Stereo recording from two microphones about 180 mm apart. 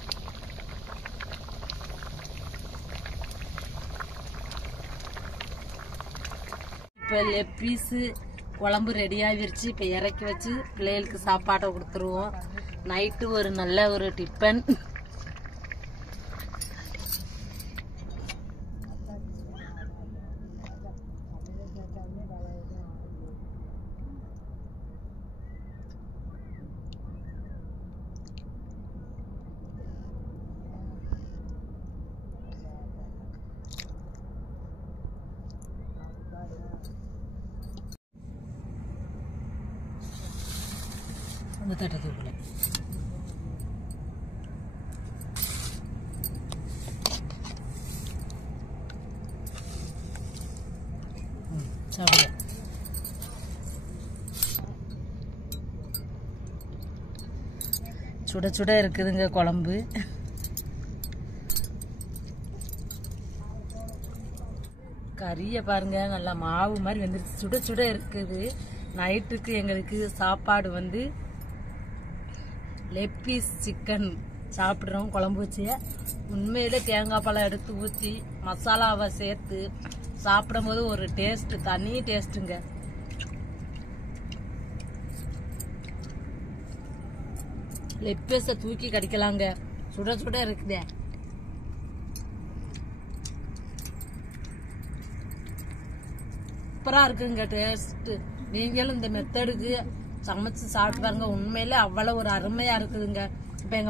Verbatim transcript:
இப்போ leg piece குழம்பு ready ஆகிருச்சு. இப்போ இறக்கி வச்சு பிள்ளைகளுக்கு சாப்பாடை கொடுத்துருவோம். நைட்டு ஒரு நல்ல ஒரு டிஃபன். அந்த தட்டை தூக்கல சாப்பிட. சுட சுட இருக்குதுங்க குழம்பு. கறியை பாருங்க, நல்லா மாவு மாதிரி வந்துருச்சு. சுட சுட இருக்குது. நைட்டுக்கு எங்களுக்கு சாப்பாடு வந்து லெக் பீஸ் சிக்கன் சாப்பிட்றோம். குழம்பு வச்சு உண்மையிலே தேங்காய் பழம் எடுத்து ஊற்றி மசாலாவை சேர்த்து சாப்பிடும் போது ஒரு டேஸ்ட், தனி டேஸ்ட்டுங்க. லெக் பீஸை தூக்கி கடிக்கலாங்க, சுட சுட இருக்குதே. சூப்பராக இருக்குங்க டேஸ்ட்டு. நீங்களும் இந்த மெத்தடுக்கு சமைச்சு சாப்பிட்டு பாருங்க. உண்மையிலே அவ்வளோ ஒரு அருமையாக இருக்குதுங்க. இப்போ எங்கள்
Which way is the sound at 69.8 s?
15° left (ahead or behind).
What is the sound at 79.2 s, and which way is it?
Speech, 15° left (ahead or behind).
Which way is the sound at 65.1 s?
10° left (ahead or behind).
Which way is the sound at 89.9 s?
20° left (ahead or behind).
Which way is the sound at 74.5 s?
15° left (ahead or behind).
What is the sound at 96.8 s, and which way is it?
Speech, 20° left (ahead or behind).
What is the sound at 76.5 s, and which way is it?
Speech, 15° left (ahead or behind).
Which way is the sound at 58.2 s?
15° left (ahead or behind).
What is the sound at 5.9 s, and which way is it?
Boiling, centre (ahead or behind).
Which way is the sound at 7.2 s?
25° left (ahead or behind).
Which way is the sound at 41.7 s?
35° left (ahead or behind).